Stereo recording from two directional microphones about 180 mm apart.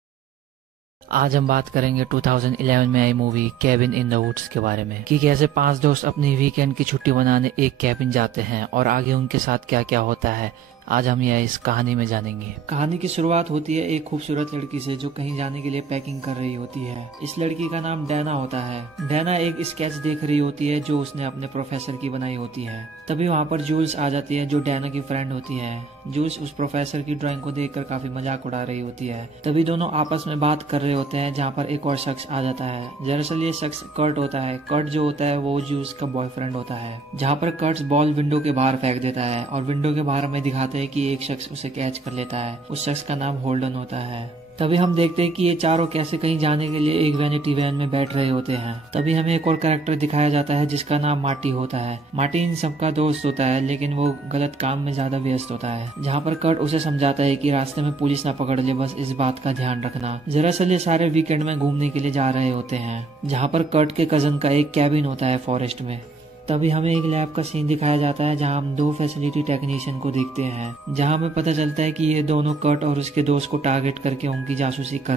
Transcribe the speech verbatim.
आज हम बात करेंगे दो हज़ार ग्यारह में आई movie cabin in the woods के बारे में कि कैसे पांच दोस्त अपनी वीकेंड की छुट्टी बनाने एक केबिन जाते हैं और आगे उनके साथ क्या क्या होता है आज हम यह इस कहानी में जानेंगे। कहानी की शुरुआत होती है एक खूबसूरत लड़की से जो कहीं जाने के लिए पैकिंग कर रही होती है। इस लड़की का नाम डैना होता है। डैना एक स्केच देख रही होती है जो उसने अपने प्रोफेसर की बनाई होती है। तभी वहाँ पर जूल्स आ जाती है जो डैना की फ्रेंड होती है। जूल्स उस प्रोफेसर की ड्राइंग को देखकर काफी मजाक उड़ा रही होती है। तभी दोनों आपस में बात कर रहे होते हैं जहाँ पर एक और शख्स आ जाता है। दरअसल ये शख्स कर्ट होता है। कर्ट जो होता है वो जूल्स का बॉयफ्रेंड होता है। जहाँ पर कर्ट बॉल विंडो के बाहर फेंक देता है और विंडो के बाहर हमें दिखाते है कि एक शख्स उसे कैच कर लेता है। उस शख्स का नाम होल्डन होता है। तभी हम देखते हैं कि ये चारों कैसे कहीं जाने के लिए एक वैनिटी वैन में बैठ रहे होते हैं। तभी हमें एक और कैरेक्टर दिखाया जाता है जिसका नाम मार्टी होता है। मार्टी इन सबका दोस्त होता है लेकिन वो गलत काम में ज्यादा व्यस्त होता है। जहाँ पर कर्ट उसे समझाता है कि रास्ते में पुलिस ना पकड़ ले, बस इस बात का ध्यान रखना। दरअसल ये सारे वीकेंड में घूमने के लिए जा रहे होते हैं जहाँ पर कर्ट के कजन का एक कैबिन होता है फॉरेस्ट में। तभी हमें एक लैब का सीन दिखाया जाता है जहां हम दो फैसिलिटी टेक्नीशियन को देखते हैं। जहां हमें पता चलता है कि ये दोनों कर्ट और उसके दोस्त को टारगेट करके उनकी जासूसी कर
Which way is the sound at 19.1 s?
35° right (ahead or behind).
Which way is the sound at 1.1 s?
55° right (ahead or behind).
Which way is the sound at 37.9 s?
35° right (ahead or behind).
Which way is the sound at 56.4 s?
35° right (ahead or behind).